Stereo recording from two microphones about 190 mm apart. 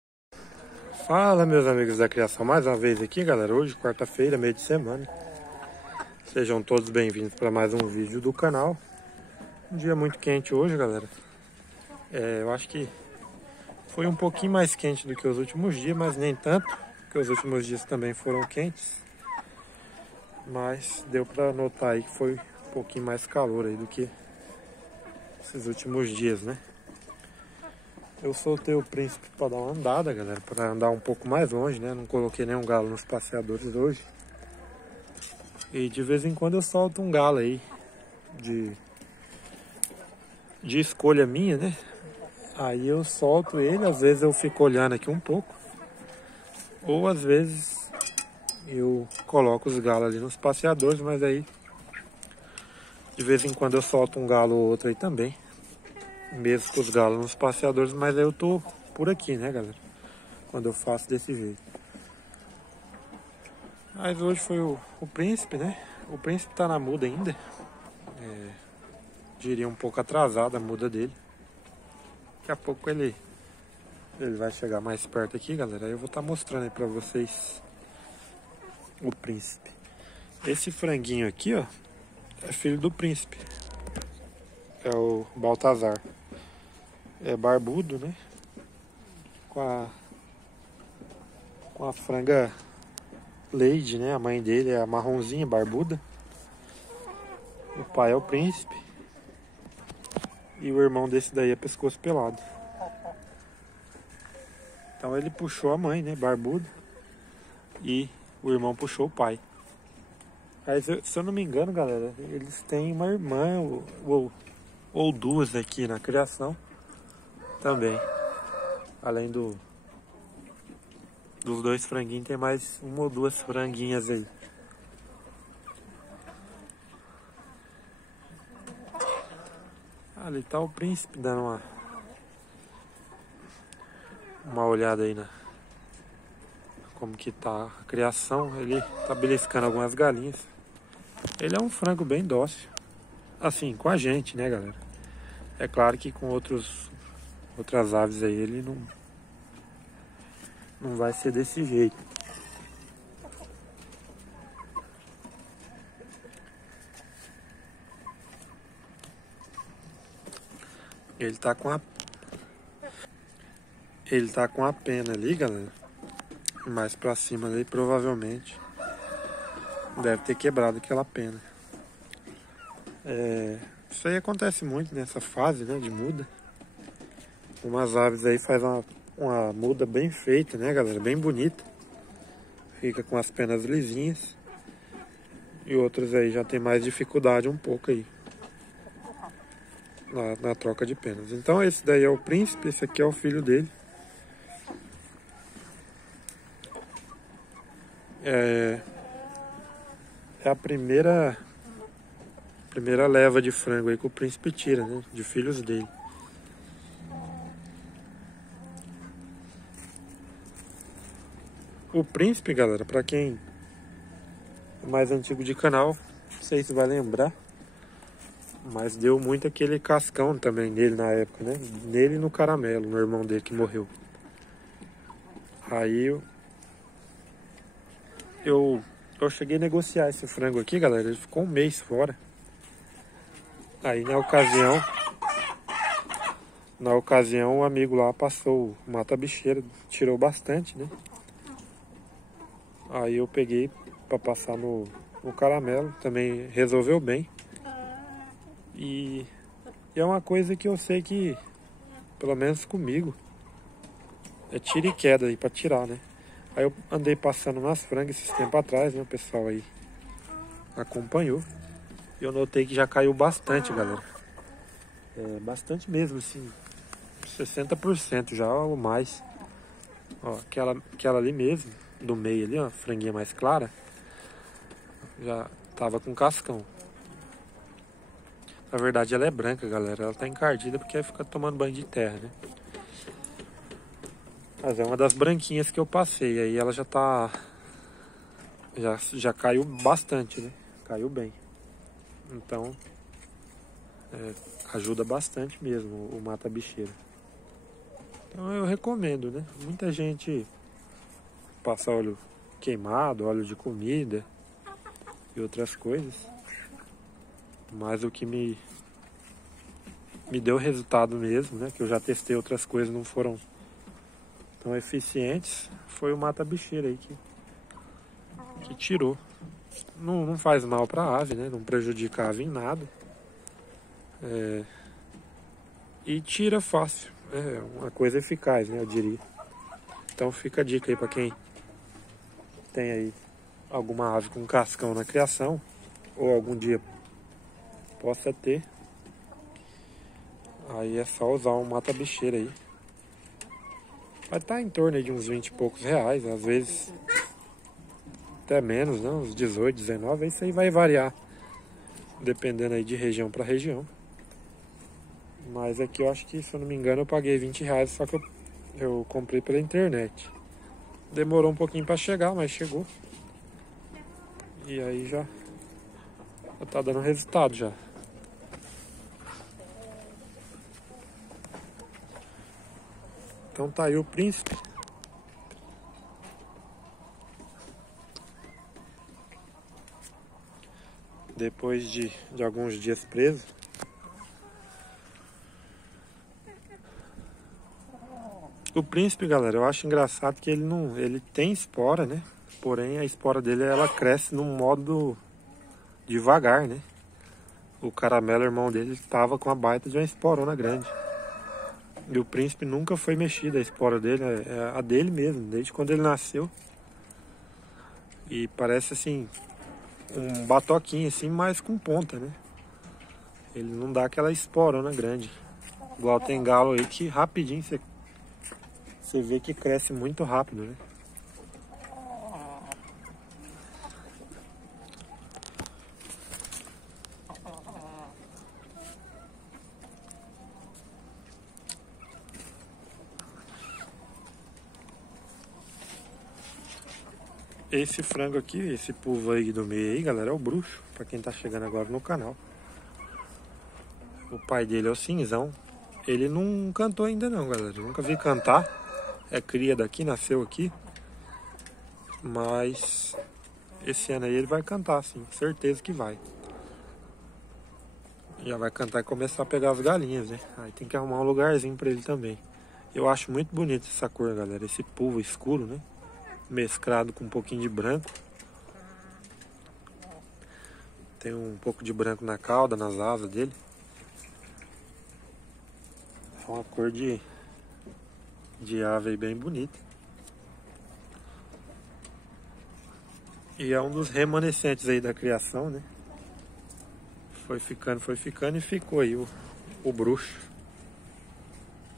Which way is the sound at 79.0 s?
10° right (ahead or behind).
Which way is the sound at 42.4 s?
15° left (ahead or behind).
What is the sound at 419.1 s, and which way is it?
Speech, 20° right (ahead or behind).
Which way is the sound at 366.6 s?
Centre (ahead or behind).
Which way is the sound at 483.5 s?
Centre (ahead or behind).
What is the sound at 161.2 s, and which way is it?
Speech, centre (ahead or behind).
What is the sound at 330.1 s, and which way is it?
Speech, 5° right (ahead or behind).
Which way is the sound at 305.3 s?
5° right (ahead or behind).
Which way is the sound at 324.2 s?
5° left (ahead or behind).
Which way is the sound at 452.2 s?
Centre (ahead or behind).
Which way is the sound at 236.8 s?
5° right (ahead or behind).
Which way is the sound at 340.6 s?
5° left (ahead or behind).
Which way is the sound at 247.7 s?
35° left (ahead or behind).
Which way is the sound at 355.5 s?
10° right (ahead or behind).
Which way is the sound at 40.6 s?
10° right (ahead or behind).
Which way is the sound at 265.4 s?
20° right (ahead or behind).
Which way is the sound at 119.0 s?
20° left (ahead or behind).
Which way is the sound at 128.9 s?
40° left (ahead or behind).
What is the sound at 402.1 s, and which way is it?
Speech, centre (ahead or behind).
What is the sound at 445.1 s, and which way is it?
Speech, centre (ahead or behind).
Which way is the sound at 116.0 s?
15° left (ahead or behind).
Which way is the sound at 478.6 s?
5° right (ahead or behind).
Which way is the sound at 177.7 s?
Centre (ahead or behind).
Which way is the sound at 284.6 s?
10° right (ahead or behind).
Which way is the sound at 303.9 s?
5° left (ahead or behind).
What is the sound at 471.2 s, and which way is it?
Speech, centre (ahead or behind).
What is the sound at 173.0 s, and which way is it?
Speech, 15° right (ahead or behind).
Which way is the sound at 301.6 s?
10° left (ahead or behind).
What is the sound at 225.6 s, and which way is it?
Speech, 5° right (ahead or behind).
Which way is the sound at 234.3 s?
Centre (ahead or behind).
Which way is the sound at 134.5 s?
Centre (ahead or behind).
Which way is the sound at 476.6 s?
10° right (ahead or behind).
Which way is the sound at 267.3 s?
5° left (ahead or behind).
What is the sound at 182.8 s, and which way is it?
Speech, 10° left (ahead or behind).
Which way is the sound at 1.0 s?
5° right (ahead or behind).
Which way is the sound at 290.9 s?
10° right (ahead or behind).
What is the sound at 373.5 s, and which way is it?
Speech, 10° right (ahead or behind).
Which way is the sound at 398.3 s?
10° right (ahead or behind).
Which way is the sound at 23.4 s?
10° right (ahead or behind).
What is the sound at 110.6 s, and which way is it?
Speech, 20° left (ahead or behind).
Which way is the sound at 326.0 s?
5° left (ahead or behind).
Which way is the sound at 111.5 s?
15° right (ahead or behind).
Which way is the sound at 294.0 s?
10° left (ahead or behind).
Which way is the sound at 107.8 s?
Centre (ahead or behind).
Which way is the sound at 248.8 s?
5° right (ahead or behind).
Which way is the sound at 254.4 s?
Centre (ahead or behind).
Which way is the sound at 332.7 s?
10° right (ahead or behind).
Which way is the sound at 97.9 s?
10° right (ahead or behind).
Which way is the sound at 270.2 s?
10° left (ahead or behind).